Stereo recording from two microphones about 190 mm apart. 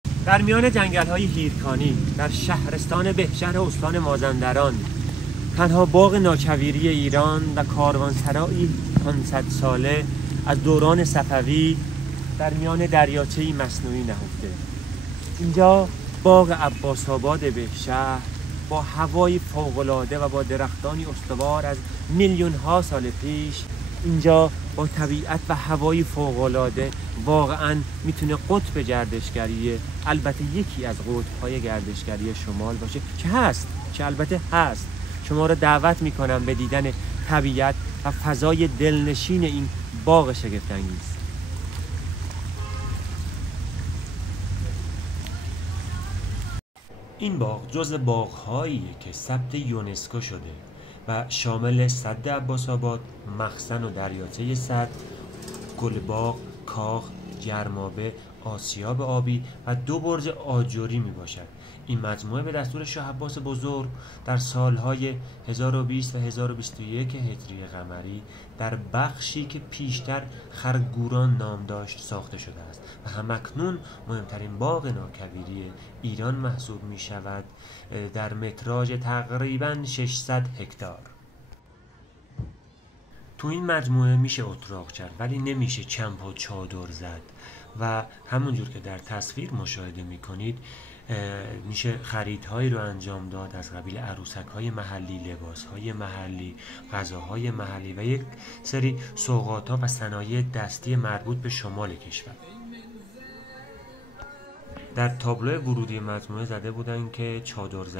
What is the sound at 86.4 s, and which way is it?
Speech, 5° left (ahead or behind).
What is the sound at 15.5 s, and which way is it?
Speech, 5° right (ahead or behind).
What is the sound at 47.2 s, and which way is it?
Speech, 30° left (ahead or behind).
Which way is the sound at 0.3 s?
Centre (ahead or behind).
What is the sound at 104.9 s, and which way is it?
Speech, 10° left (ahead or behind).